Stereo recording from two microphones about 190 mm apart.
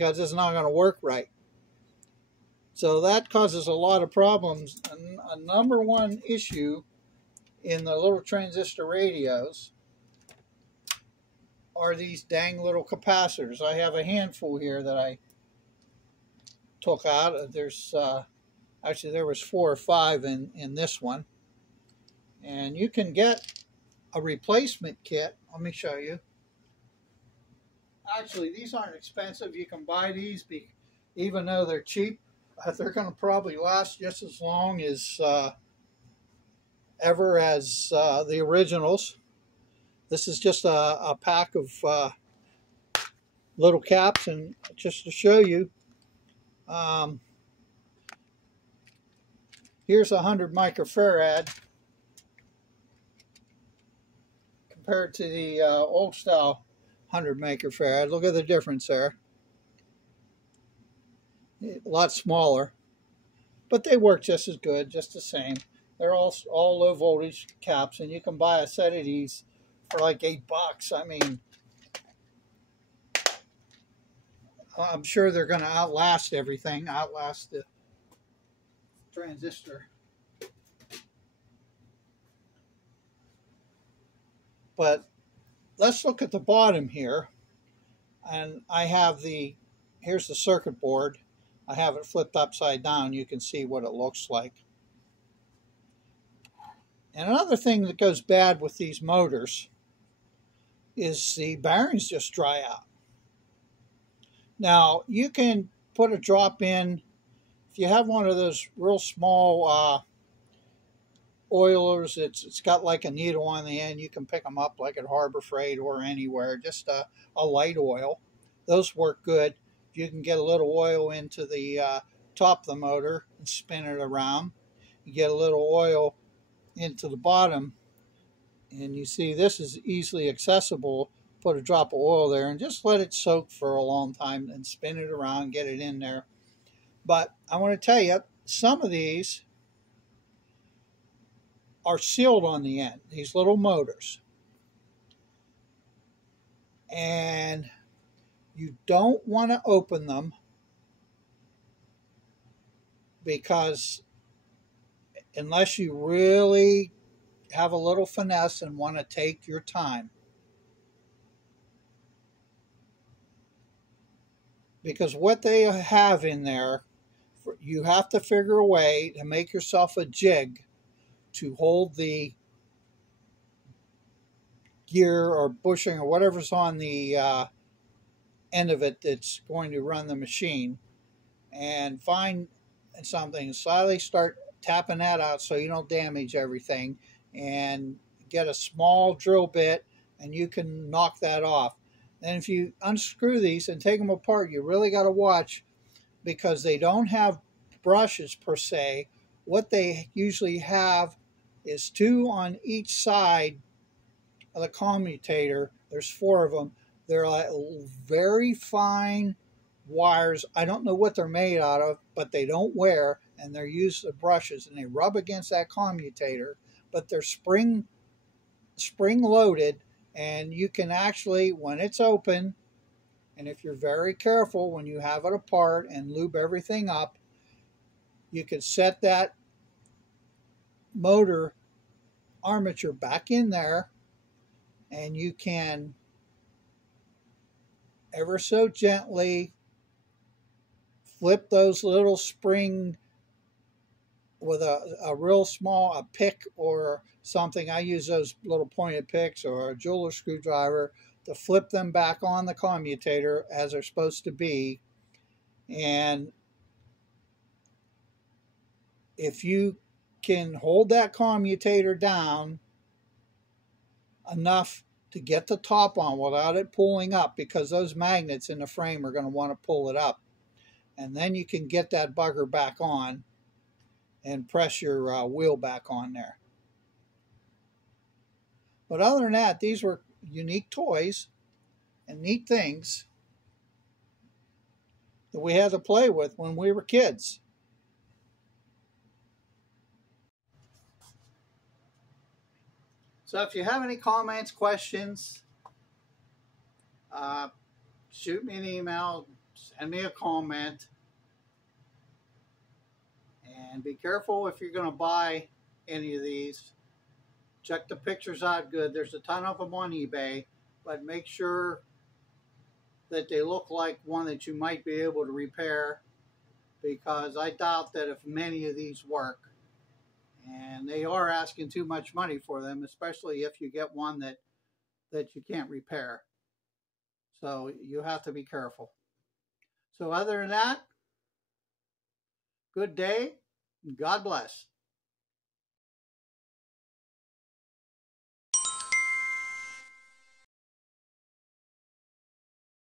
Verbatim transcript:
because it's not going to work right. So that causes a lot of problems. A, a number one issue in the little transistor radios are these dang little capacitors. I have a handful here that I took out. There's uh, actually there was four or five in, in this one. And you can get a replacement kit. Let me show you. Actually, these aren't expensive. You can buy these, be, even though they're cheap. Uh, they're going to probably last just as long as uh, ever as uh, the originals. This is just a, a pack of uh, little caps, and just to show you, um, here's a hundred microfarad compared to the uh, old style hundred microfarad. Look at the difference there. A lot smaller, but they work just as good, just the same. They're all all low voltage caps, and you can buy a set of these for like eight bucks. I mean, I'm sure they're going to outlast everything, outlast the transistor. But let's look at the bottom here. And I have the, here's the circuit board. I have it flipped upside down. You can see what it looks like. And another thing that goes bad with these motors is the bearings just dry out. Now, you can put a drop in, if you have one of those real small uh, oilers, it's, it's got like a needle on the end. You can pick them up like at Harbor Freight or anywhere, just a, a light oil. Those work good. You can get a little oil into the uh, top of the motor and spin it around. You get a little oil into the bottom, and you see this is easily accessible. Put a drop of oil there and just let it soak for a long time and spin it around, get it in there. But I want to tell you, some of these are sealed on the end, these little motors. And you don't want to open them because unless you really have a little finesse and want to take your time. Because what they have in there, you have to figure a way to make yourself a jig to hold the gear or bushing or whatever's on the uh, end of it that's going to run the machine, and find something and slightly start tapping that out so you don't damage everything, and get a small drill bit and you can knock that off. And if you unscrew these and take them apart, you really got to watch, because they don't have brushes per se. What they usually have is two on each side of the commutator. There's four of them. They're like very fine wires. I don't know what they're made out of, but they don't wear, and they're used as brushes, and they rub against that commutator, but they're spring spring loaded, and you can actually, when it's open, and if you're very careful when you have it apart and lube everything up, you can set that motor armature back in there, and you can ever so gently flip those little spring with a, a real small a pick or something. I use those little pointed picks or a jeweler's screwdriver to flip them back on the commutator as they're supposed to be. And if you can hold that commutator down enough to get the top on without it pulling up, because those magnets in the frame are going to want to pull it up, and then you can get that bugger back on and press your uh, wheel back on there. But other than that, these were unique toys and neat things that we had to play with when we were kids. So if you have any comments, questions, uh, shoot me an email, send me a comment. And be careful if you're going to buy any of these. Check the pictures out good. There's a ton of them on eBay, but make sure that they look like one that you might be able to repair, because I doubt that if many of these work. And they are asking too much money for them, especially if you get one that that you can't repair. So you have to be careful. So other than that, good day. God bless.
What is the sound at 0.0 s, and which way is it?
Speech, 30° right (ahead or behind).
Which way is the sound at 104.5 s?
40° right (ahead or behind).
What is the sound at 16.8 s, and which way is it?
Speech, 45° right (ahead or behind).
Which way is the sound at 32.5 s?
20° right (ahead or behind).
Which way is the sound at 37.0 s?
45° right (ahead or behind).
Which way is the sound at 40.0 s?
35° right (ahead or behind).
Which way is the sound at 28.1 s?
65° left (ahead or behind).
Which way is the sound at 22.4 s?
50° right (ahead or behind).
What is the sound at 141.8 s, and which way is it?
Speech, 40° right (ahead or behind).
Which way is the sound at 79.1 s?
70° left (ahead or behind).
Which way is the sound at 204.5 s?
35° right (ahead or behind).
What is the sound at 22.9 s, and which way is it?
Speech, 45° right (ahead or behind).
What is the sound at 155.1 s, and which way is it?
Speech, 35° right (ahead or behind).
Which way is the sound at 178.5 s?
35° right (ahead or behind).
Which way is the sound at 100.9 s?
35° right (ahead or behind).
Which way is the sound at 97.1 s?
35° right (ahead or behind).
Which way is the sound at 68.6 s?
40° right (ahead or behind).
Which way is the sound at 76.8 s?
10° left (ahead or behind).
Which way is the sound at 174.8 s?
35° right (ahead or behind).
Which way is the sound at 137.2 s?
40° right (ahead or behind).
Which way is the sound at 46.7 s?
40° right (ahead or behind).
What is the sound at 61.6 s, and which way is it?
Speech, 30° right (ahead or behind).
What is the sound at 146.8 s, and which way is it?
Speech, 35° right (ahead or behind).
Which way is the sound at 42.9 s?
15° right (ahead or behind).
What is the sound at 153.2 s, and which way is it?
Speech, 35° right (ahead or behind).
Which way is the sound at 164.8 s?
35° right (ahead or behind).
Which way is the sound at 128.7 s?
35° right (ahead or behind).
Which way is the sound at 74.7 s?
55° right (ahead or behind).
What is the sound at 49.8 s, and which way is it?
Speech, 45° right (ahead or behind).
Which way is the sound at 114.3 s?
30° right (ahead or behind).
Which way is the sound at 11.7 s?
50° right (ahead or behind).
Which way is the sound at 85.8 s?
55° right (ahead or behind).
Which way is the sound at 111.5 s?
40° right (ahead or behind).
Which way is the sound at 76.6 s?
15° right (ahead or behind).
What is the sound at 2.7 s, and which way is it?
Speech, 30° right (ahead or behind).